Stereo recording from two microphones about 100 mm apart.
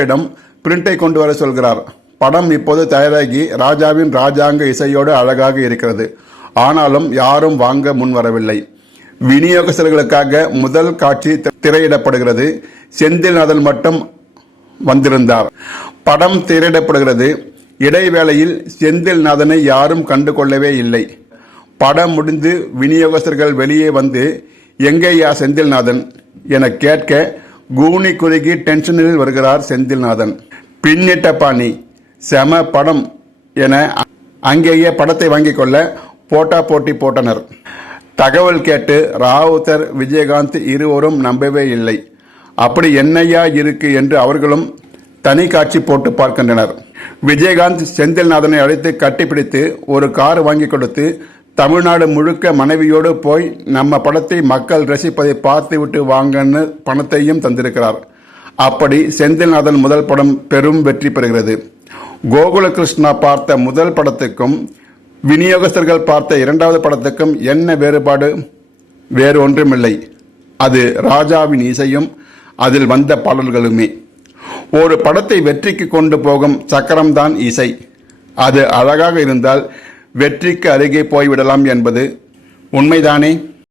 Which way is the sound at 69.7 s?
Centre (ahead or behind).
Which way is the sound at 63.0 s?
5° right (ahead or behind).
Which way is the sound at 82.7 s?
10° left (ahead or behind).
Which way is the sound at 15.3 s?
20° right (ahead or behind).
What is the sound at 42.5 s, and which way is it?
A man's voice, 15° right (ahead or behind).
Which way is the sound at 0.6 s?
25° right (ahead or behind).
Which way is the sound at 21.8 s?
25° right (ahead or behind).